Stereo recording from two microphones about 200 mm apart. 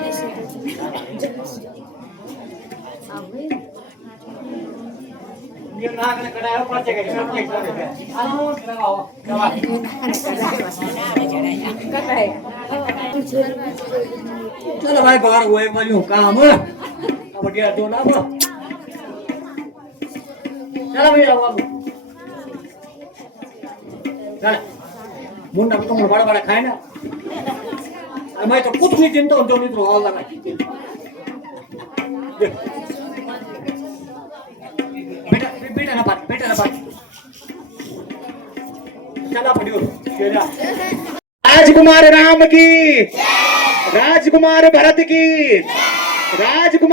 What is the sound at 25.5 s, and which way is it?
Speech, 50° left (ahead or behind).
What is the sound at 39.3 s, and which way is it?
Speech, 55° left (ahead or behind).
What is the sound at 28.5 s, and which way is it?
Speech, 50° left (ahead or behind).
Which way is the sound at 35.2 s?
55° left (ahead or behind).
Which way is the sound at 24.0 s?
55° left (ahead or behind).